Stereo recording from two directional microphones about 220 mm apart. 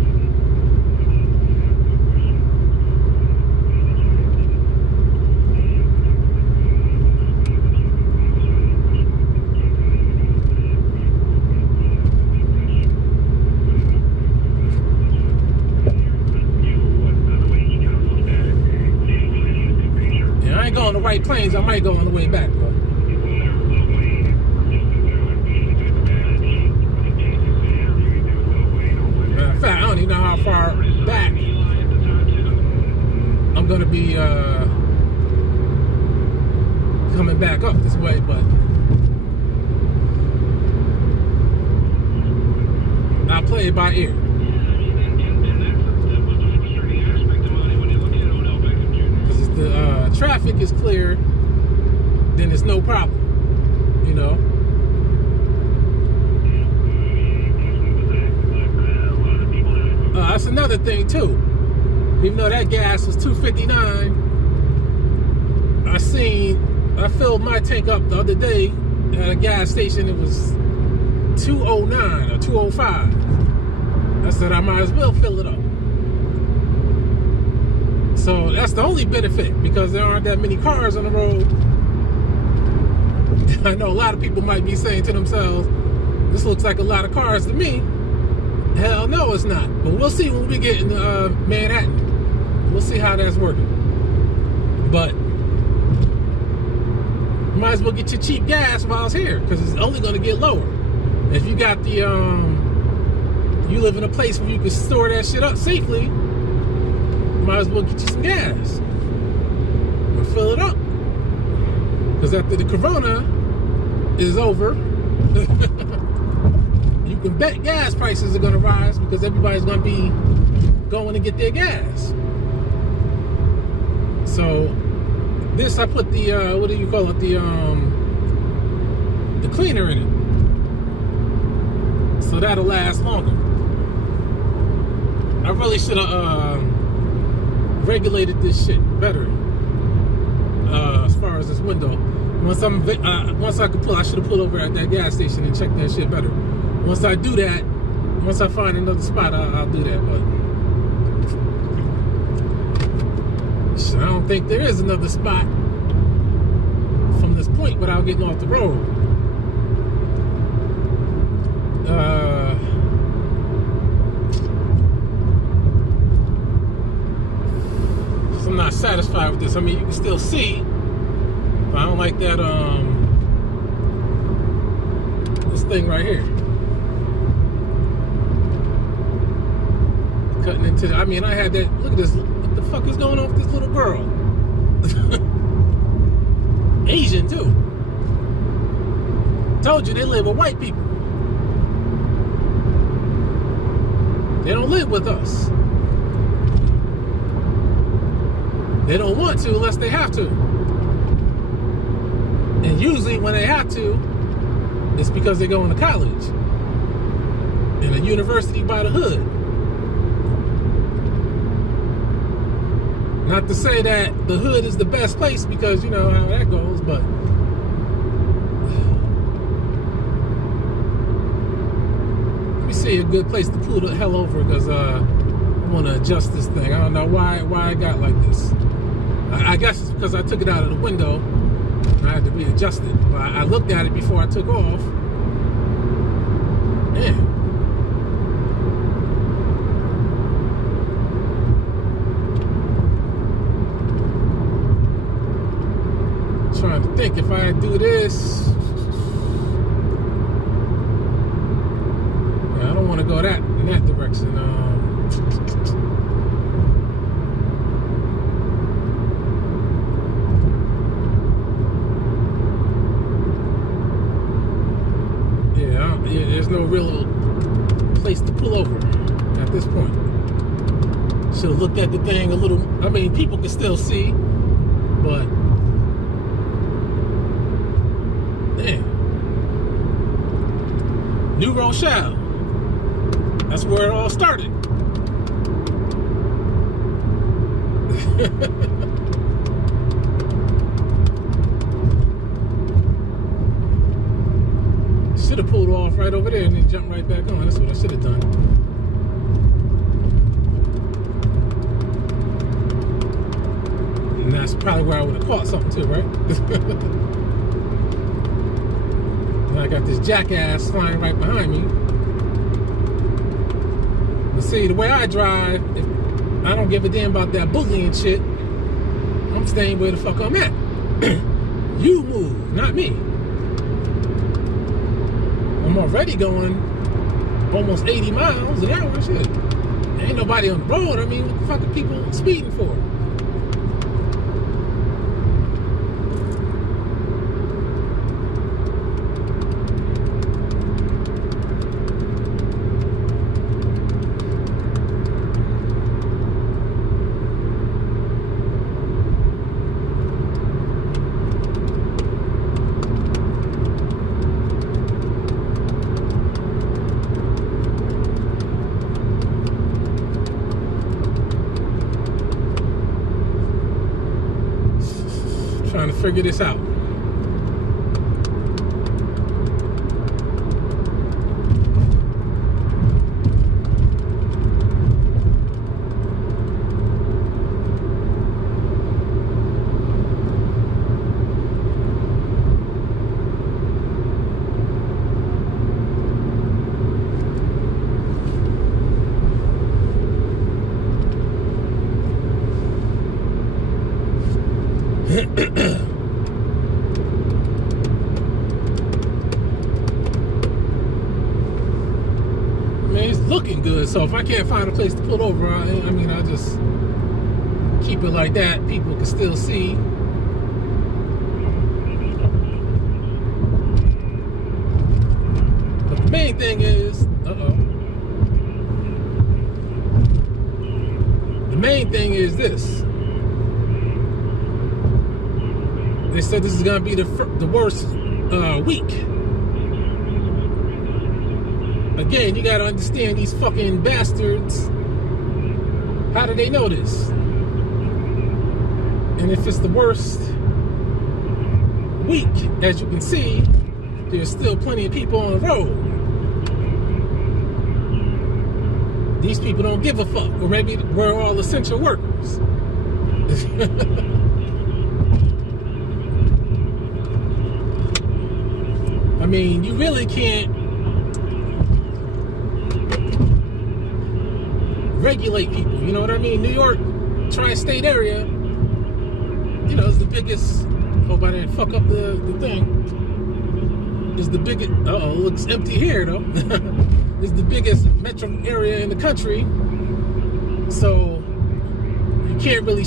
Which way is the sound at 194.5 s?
40° left (ahead or behind).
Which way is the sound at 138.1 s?
40° left (ahead or behind).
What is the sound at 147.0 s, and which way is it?
Speech, 40° left (ahead or behind).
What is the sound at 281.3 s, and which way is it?
A man's voice, 35° left (ahead or behind).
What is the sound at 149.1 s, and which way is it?
Speech, 40° left (ahead or behind).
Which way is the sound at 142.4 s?
35° left (ahead or behind).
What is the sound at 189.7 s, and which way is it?
Speech, 35° left (ahead or behind).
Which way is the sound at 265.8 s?
40° left (ahead or behind).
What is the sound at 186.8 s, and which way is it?
Music, 40° left (ahead or behind).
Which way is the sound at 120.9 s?
40° left (ahead or behind).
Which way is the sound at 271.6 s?
35° left (ahead or behind).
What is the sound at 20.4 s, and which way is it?
Vehicle, 40° left (ahead or behind).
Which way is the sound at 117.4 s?
40° left (ahead or behind).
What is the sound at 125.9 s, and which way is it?
Speech, 40° left (ahead or behind).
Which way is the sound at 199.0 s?
40° left (ahead or behind).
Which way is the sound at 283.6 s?
35° left (ahead or behind).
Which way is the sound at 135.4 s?
30° left (ahead or behind).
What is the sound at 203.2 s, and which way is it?
Speech, 40° left (ahead or behind).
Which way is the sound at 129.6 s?
35° left (ahead or behind).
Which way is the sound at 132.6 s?
35° left (ahead or behind).